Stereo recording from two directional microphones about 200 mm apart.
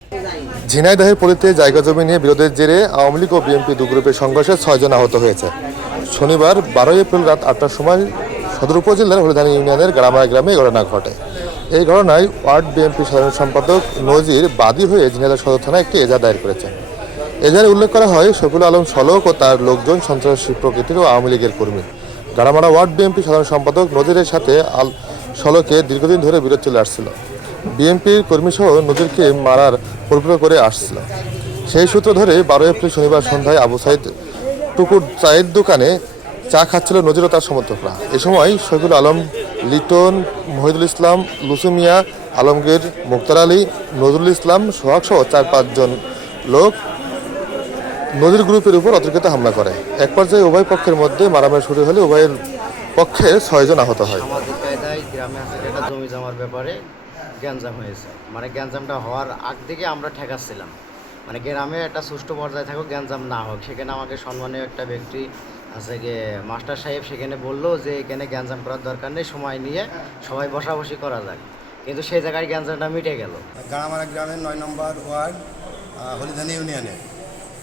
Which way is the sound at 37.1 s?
25° right (ahead or behind).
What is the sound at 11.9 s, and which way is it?
Speech, 25° right (ahead or behind).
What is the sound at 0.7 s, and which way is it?
Speech, 20° right (ahead or behind).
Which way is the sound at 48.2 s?
20° right (ahead or behind).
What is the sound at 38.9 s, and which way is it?
Speech, 20° right (ahead or behind).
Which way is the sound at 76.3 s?
Centre (ahead or behind).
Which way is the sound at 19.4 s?
20° right (ahead or behind).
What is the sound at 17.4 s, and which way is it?
Speech, 25° right (ahead or behind).